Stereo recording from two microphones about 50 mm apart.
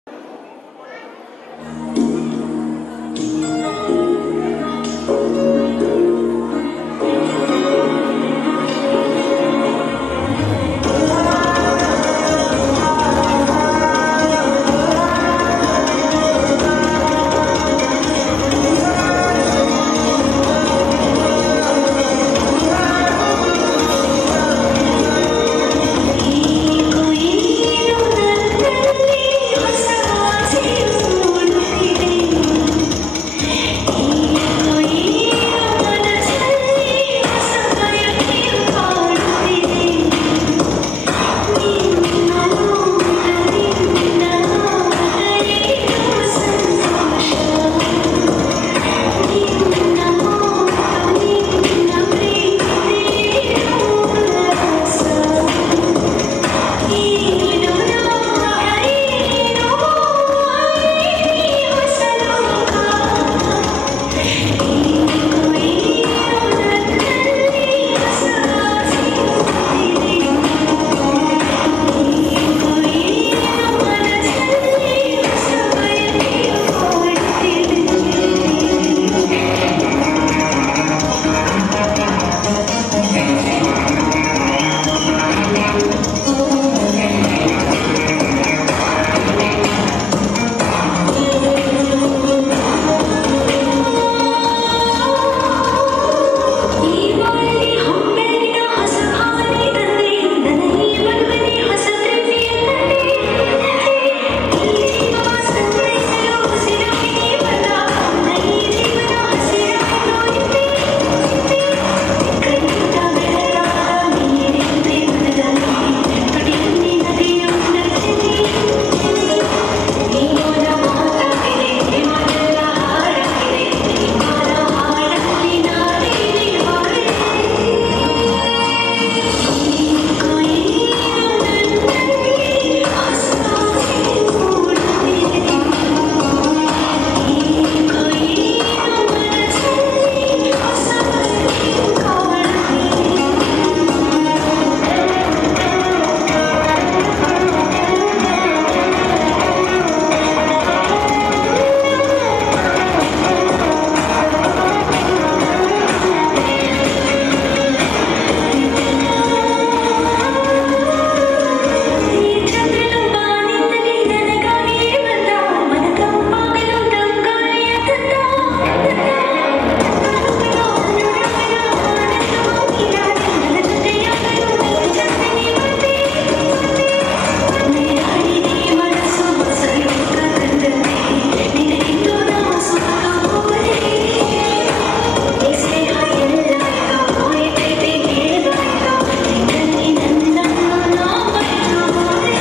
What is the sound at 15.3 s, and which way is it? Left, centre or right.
Music, left.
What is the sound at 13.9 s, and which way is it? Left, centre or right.
Music, right.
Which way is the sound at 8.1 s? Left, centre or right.
Centre.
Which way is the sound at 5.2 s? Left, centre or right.
Left.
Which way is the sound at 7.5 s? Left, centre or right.
Right.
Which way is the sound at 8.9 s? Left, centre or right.
Left.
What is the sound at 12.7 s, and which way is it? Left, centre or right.
Music, left.